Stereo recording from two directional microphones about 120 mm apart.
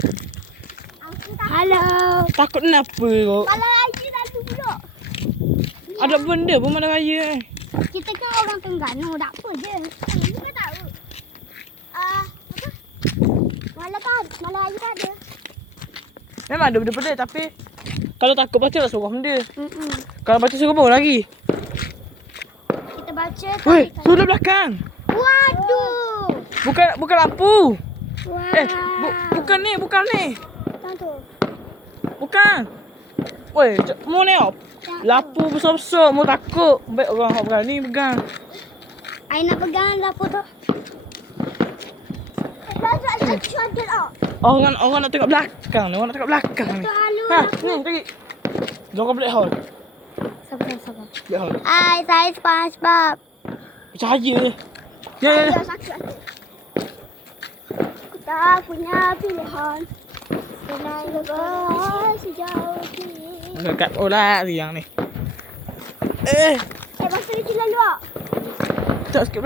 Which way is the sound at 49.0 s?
40° right (ahead or behind).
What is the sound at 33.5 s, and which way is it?
Speech, 25° right (ahead or behind).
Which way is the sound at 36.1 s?
15° right (ahead or behind).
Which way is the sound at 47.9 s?
20° right (ahead or behind).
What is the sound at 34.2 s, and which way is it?
Speech, 65° right (ahead or behind).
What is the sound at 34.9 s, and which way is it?
Speech, 50° right (ahead or behind).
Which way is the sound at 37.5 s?
30° right (ahead or behind).